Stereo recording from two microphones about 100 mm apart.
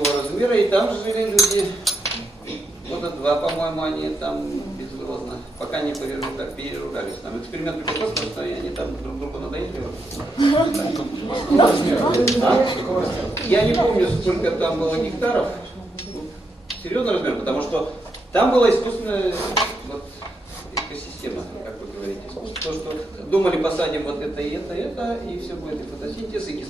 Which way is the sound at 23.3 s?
15° left (ahead or behind).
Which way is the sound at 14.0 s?
15° left (ahead or behind).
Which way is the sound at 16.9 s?
15° left (ahead or behind).